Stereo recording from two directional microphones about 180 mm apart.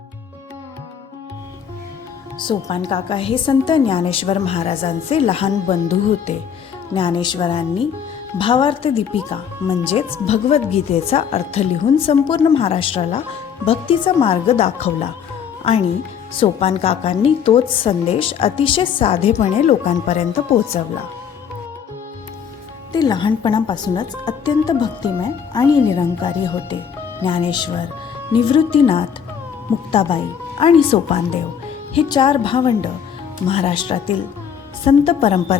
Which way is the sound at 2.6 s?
30° left (ahead or behind).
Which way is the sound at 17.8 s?
30° left (ahead or behind).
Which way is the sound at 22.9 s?
25° left (ahead or behind).